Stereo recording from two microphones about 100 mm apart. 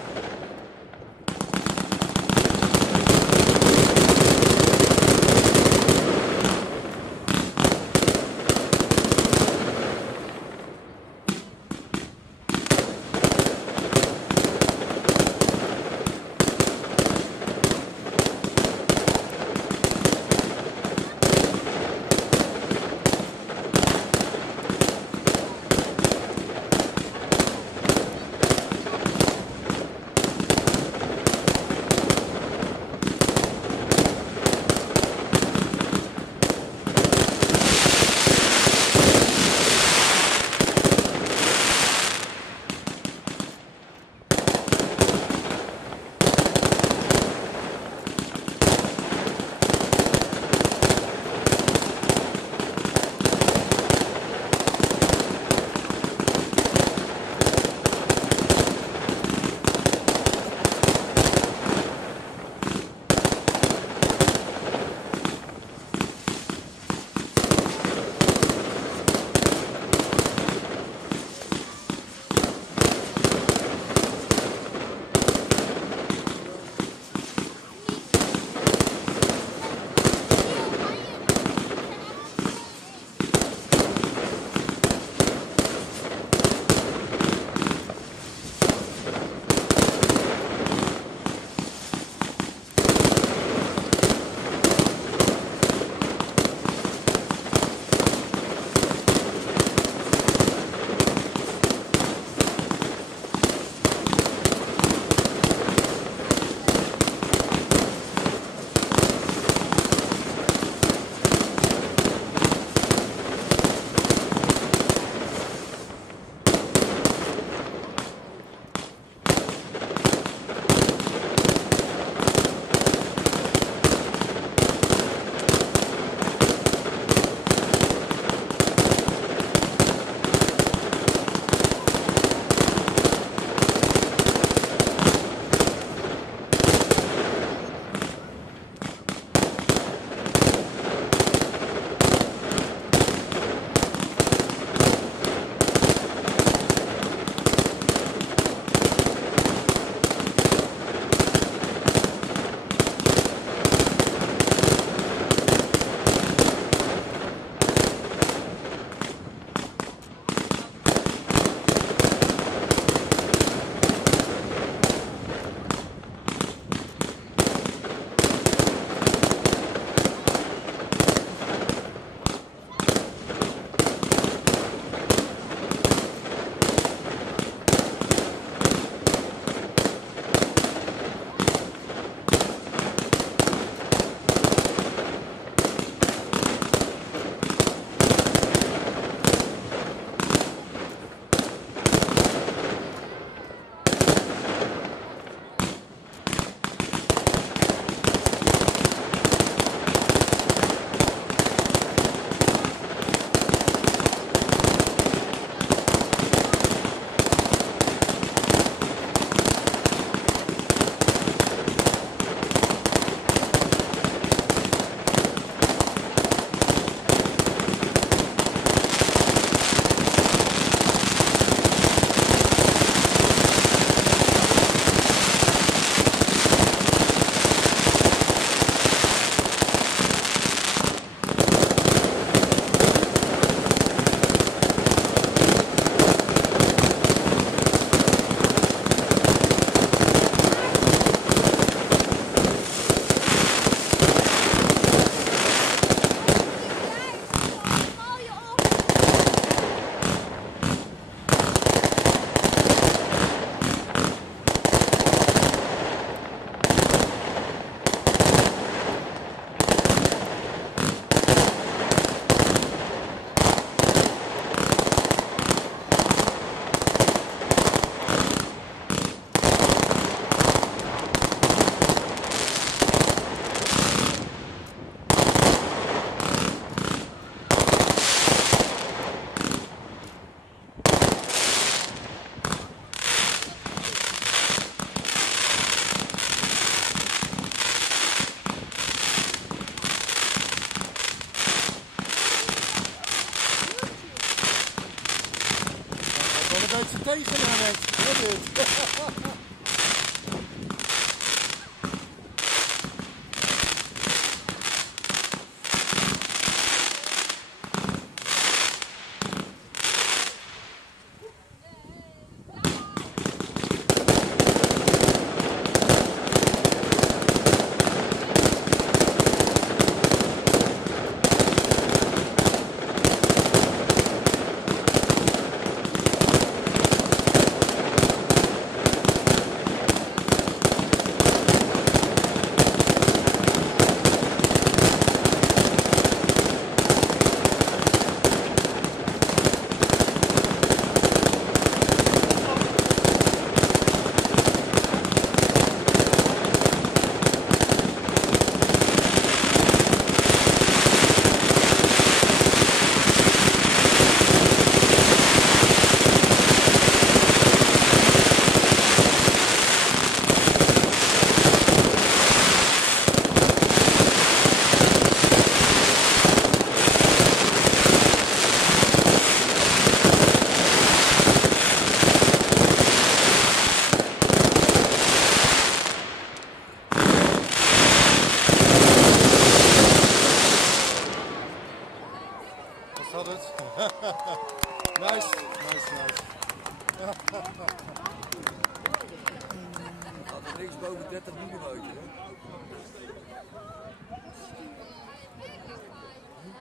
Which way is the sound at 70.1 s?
10° left (ahead or behind).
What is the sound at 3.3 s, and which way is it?
Fireworks, 10° left (ahead or behind).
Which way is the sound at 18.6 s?
5° left (ahead or behind).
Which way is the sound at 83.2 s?
5° left (ahead or behind).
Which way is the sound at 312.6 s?
15° left (ahead or behind).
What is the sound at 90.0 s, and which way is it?
Fireworks, centre (ahead or behind).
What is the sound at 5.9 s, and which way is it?
Fireworks, 15° left (ahead or behind).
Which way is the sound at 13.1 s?
15° left (ahead or behind).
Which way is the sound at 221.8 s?
5° left (ahead or behind).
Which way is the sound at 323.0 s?
15° left (ahead or behind).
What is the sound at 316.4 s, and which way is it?
Fireworks, centre (ahead or behind).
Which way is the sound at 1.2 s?
15° left (ahead or behind).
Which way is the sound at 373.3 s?
10° left (ahead or behind).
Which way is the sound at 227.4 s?
5° left (ahead or behind).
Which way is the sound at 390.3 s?
20° right (ahead or behind).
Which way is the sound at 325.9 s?
10° left (ahead or behind).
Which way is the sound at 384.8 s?
55° right (ahead or behind).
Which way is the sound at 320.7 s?
5° left (ahead or behind).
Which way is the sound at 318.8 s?
Centre (ahead or behind).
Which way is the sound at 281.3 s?
5° left (ahead or behind).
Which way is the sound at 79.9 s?
5° right (ahead or behind).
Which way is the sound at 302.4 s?
10° left (ahead or behind).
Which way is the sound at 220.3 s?
5° left (ahead or behind).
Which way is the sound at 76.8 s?
10° left (ahead or behind).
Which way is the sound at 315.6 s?
10° left (ahead or behind).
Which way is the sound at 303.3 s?
15° left (ahead or behind).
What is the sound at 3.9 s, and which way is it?
Machine gun, 5° left (ahead or behind).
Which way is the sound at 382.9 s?
55° right (ahead or behind).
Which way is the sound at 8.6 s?
5° left (ahead or behind).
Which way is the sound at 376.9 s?
10° left (ahead or behind).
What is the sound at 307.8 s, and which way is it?
Fireworks, 15° left (ahead or behind).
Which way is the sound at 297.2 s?
15° left (ahead or behind).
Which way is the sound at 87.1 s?
15° left (ahead or behind).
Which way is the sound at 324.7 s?
20° left (ahead or behind).